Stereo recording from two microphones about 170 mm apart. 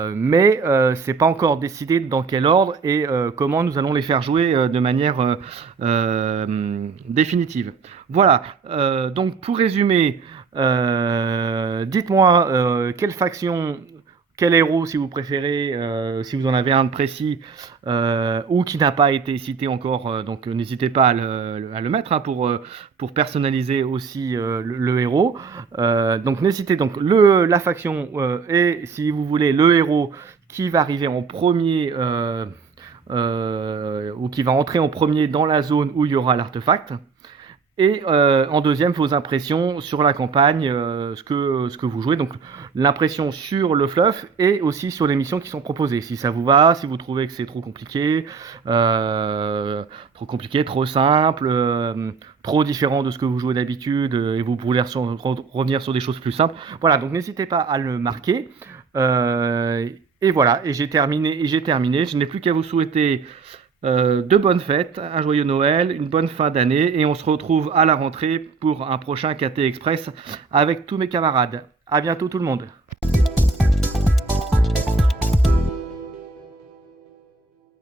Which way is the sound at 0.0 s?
20° right (ahead or behind).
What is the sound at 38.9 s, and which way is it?
Speech, 25° right (ahead or behind).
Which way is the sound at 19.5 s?
35° right (ahead or behind).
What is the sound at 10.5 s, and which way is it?
Speech, 25° right (ahead or behind).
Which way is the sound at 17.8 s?
25° right (ahead or behind).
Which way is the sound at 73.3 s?
10° right (ahead or behind).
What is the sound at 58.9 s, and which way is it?
Speech, 20° right (ahead or behind).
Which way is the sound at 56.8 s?
20° right (ahead or behind).